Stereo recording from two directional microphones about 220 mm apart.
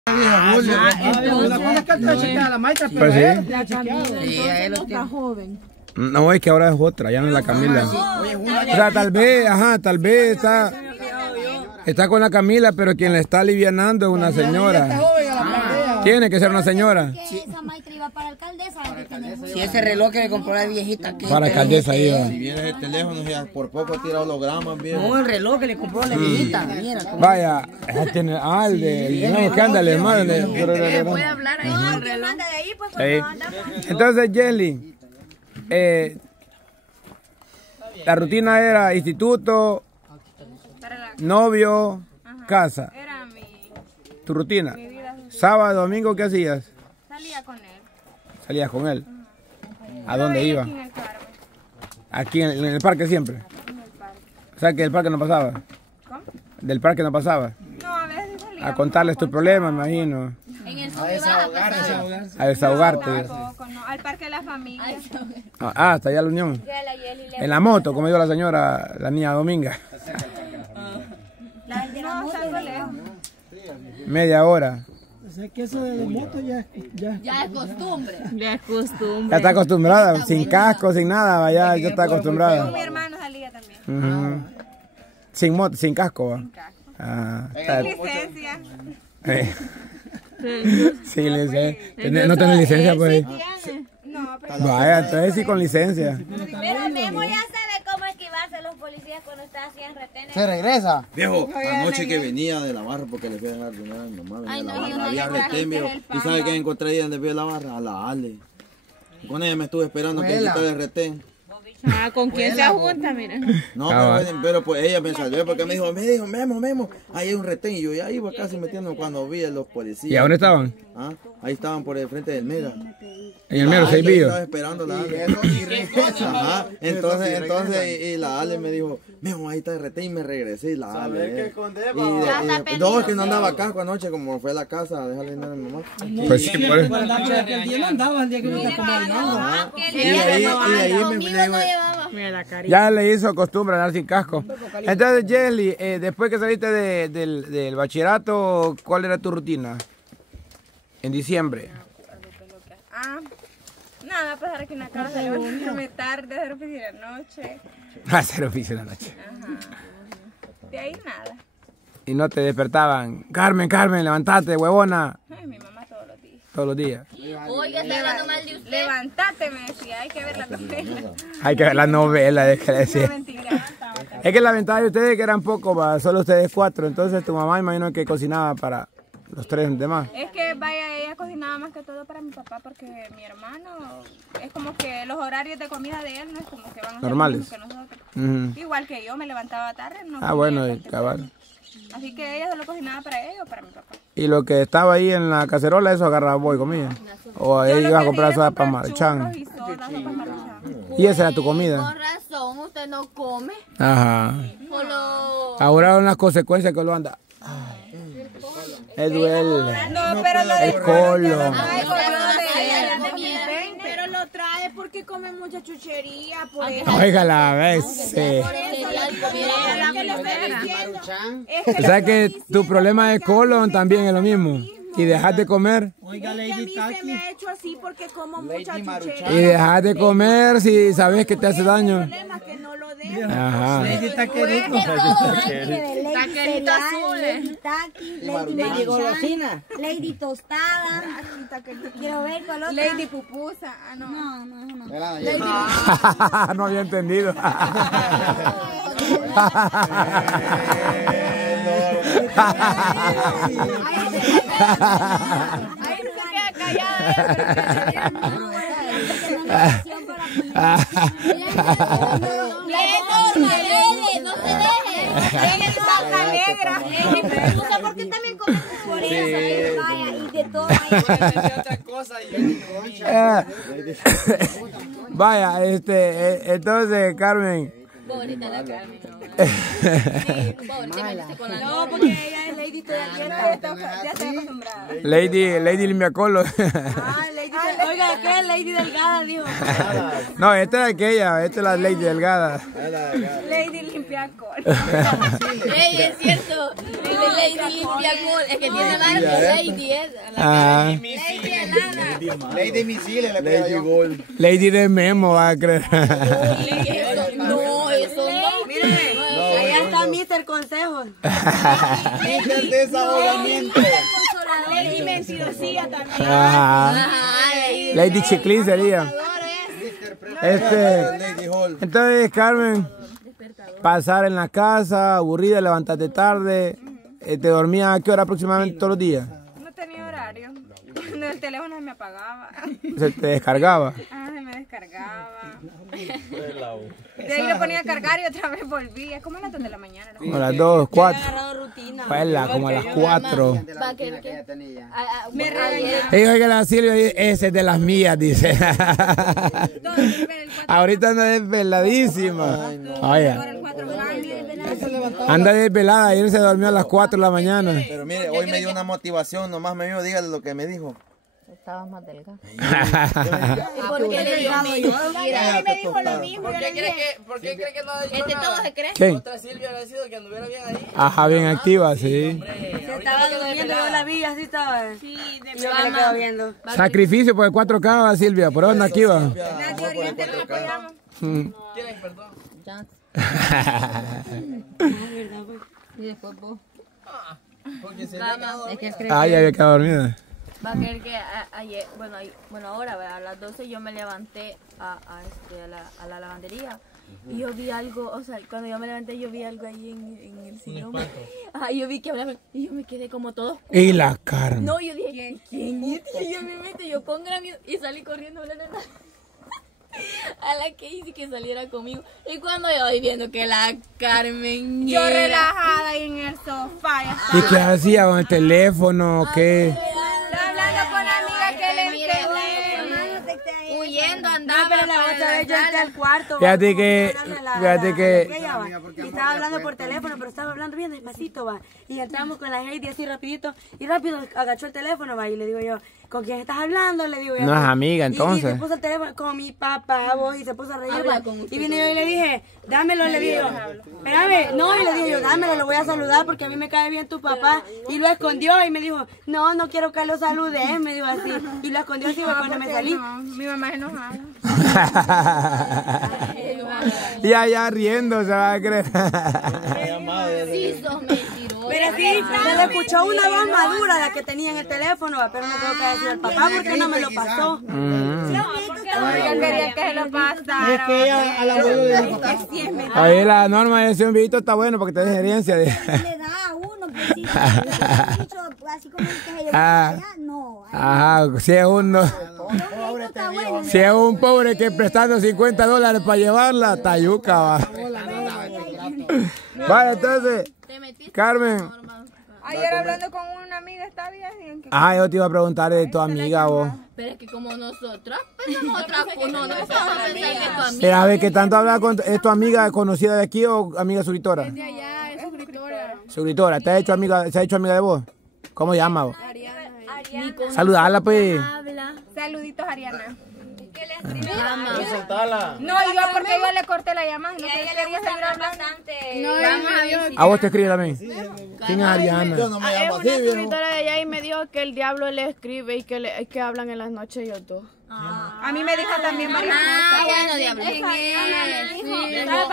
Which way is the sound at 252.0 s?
10° right (ahead or behind).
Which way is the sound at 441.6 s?
20° left (ahead or behind).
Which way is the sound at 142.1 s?
55° right (ahead or behind).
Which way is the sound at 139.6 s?
40° left (ahead or behind).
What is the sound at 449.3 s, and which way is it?
Speech, 15° left (ahead or behind).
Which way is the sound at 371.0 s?
20° right (ahead or behind).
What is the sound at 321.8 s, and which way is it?
Speech, 15° right (ahead or behind).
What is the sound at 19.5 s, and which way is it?
Speech, 40° right (ahead or behind).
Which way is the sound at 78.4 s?
55° right (ahead or behind).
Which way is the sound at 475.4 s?
40° right (ahead or behind).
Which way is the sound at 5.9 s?
55° right (ahead or behind).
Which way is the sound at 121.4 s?
15° right (ahead or behind).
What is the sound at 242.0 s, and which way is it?
Speech, 25° left (ahead or behind).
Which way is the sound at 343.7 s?
15° right (ahead or behind).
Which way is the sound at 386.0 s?
55° right (ahead or behind).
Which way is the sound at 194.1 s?
15° right (ahead or behind).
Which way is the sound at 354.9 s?
40° right (ahead or behind).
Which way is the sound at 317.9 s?
15° right (ahead or behind).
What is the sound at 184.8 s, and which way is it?
A man's voice, 5° right (ahead or behind).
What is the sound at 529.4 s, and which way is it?
A woman's voice, 45° left (ahead or behind).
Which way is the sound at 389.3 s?
55° right (ahead or behind).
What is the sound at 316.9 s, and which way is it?
Carnatic music, 50° right (ahead or behind).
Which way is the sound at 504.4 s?
40° left (ahead or behind).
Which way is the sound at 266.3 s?
5° left (ahead or behind).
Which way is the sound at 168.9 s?
5° left (ahead or behind).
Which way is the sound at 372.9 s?
35° left (ahead or behind).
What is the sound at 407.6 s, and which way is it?
Speech, 50° right (ahead or behind).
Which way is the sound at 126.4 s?
15° right (ahead or behind).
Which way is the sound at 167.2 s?
50° right (ahead or behind).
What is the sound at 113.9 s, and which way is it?
Speech, 55° right (ahead or behind).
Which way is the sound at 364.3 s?
55° right (ahead or behind).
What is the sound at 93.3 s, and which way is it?
Speech, 30° right (ahead or behind).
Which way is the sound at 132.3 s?
5° left (ahead or behind).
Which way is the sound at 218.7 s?
20° right (ahead or behind).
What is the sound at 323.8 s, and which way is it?
Speech, 10° right (ahead or behind).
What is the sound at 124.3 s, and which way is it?
A man's voice, 15° right (ahead or behind).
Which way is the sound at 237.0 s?
55° right (ahead or behind).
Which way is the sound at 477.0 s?
40° right (ahead or behind).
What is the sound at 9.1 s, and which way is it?
Speech, 45° right (ahead or behind).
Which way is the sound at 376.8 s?
55° right (ahead or behind).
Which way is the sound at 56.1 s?
5° right (ahead or behind).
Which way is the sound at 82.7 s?
Centre (ahead or behind).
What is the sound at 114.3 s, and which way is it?
A man's voice, 15° right (ahead or behind).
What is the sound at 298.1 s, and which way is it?
A woman's voice, 45° right (ahead or behind).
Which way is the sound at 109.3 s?
20° right (ahead or behind).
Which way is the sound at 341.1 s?
25° left (ahead or behind).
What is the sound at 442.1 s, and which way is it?
A woman's voice, 35° left (ahead or behind).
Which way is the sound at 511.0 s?
10° right (ahead or behind).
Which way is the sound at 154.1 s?
Centre (ahead or behind).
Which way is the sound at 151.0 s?
Centre (ahead or behind).